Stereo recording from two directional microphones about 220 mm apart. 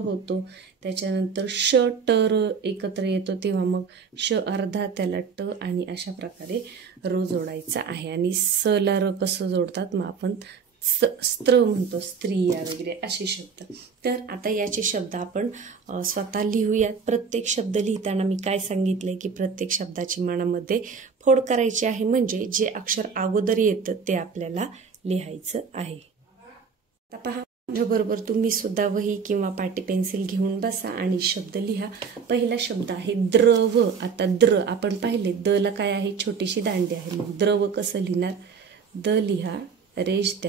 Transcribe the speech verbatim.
होतो, त्याच्यानंतर श ट र एकत्र येतो तेव्हा मग श अर्धा त्याला ट आणि अशा प्रकारे र जोडायचा आहे. आणि स ला र कसं जोडतात मग आपण स्त्र म्हणतो, स्त्रिया वगैरे असे शब्द. तर आता याचे शब्द आपण स्वतः लिहूयात. प्रत्येक शब्द लिहिताना मी काय सांगितलंय की प्रत्येक शब्दाची मनामध्ये फोड करायची आहे, म्हणजे जे अक्षर अगोदर येतं ते आपल्याला लिहायचं आहे. आता पहा, माझ्याबरोबर तुम्ही सुद्धा वही किंवा पाटी पेन्सिल घेऊन बसा आणि शब्द लिहा. पहिला शब्द आहे द्रव. आता द्र आपण पाहिले, द ला काय आहे, छोटीशी दांडी आहे. मग द्रव कसं लिहिणार, द लिहा, रेष द्या,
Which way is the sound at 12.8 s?
50° right (ahead or behind).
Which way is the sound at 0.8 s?
50° right (ahead or behind).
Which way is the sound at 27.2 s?
40° right (ahead or behind).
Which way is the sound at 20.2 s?
40° right (ahead or behind).